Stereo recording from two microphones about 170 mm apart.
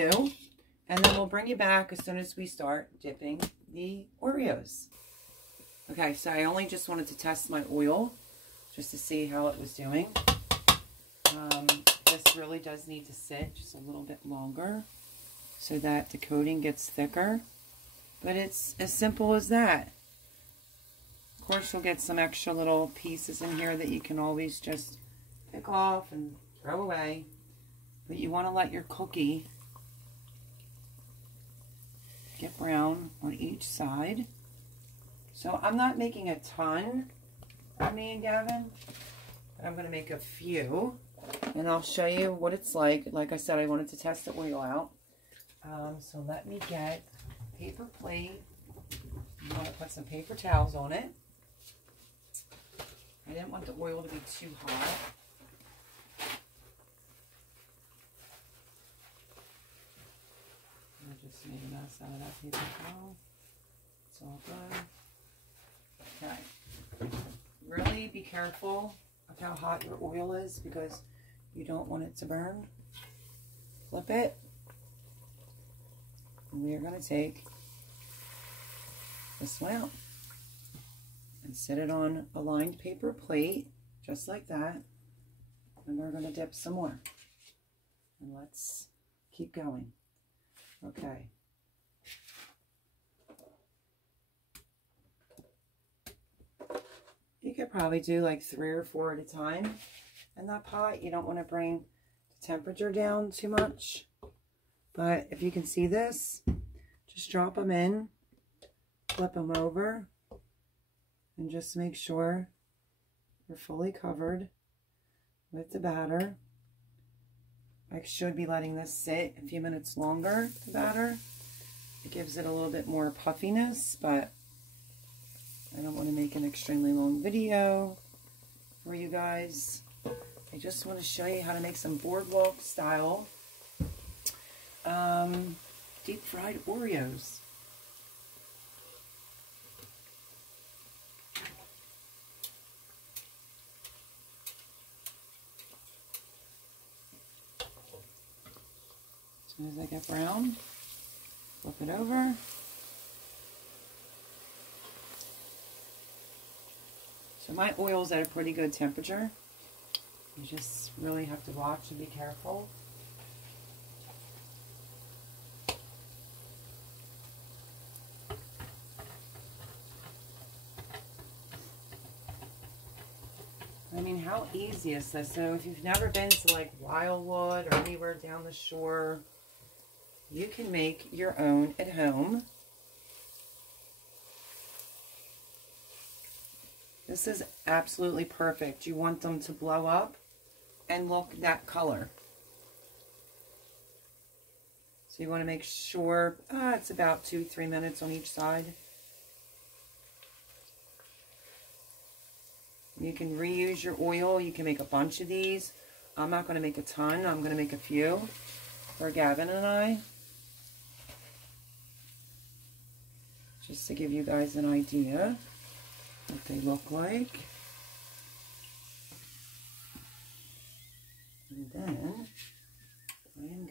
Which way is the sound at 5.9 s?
60° right (ahead or behind).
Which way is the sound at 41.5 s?
25° right (ahead or behind).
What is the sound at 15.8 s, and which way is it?
Speech, 45° right (ahead or behind).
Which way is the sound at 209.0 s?
50° right (ahead or behind).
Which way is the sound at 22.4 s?
55° right (ahead or behind).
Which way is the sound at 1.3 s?
50° right (ahead or behind).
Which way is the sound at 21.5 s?
55° right (ahead or behind).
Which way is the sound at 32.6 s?
45° right (ahead or behind).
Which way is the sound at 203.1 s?
65° right (ahead or behind).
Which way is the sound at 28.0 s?
45° right (ahead or behind).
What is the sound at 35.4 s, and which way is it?
Speech, 40° right (ahead or behind).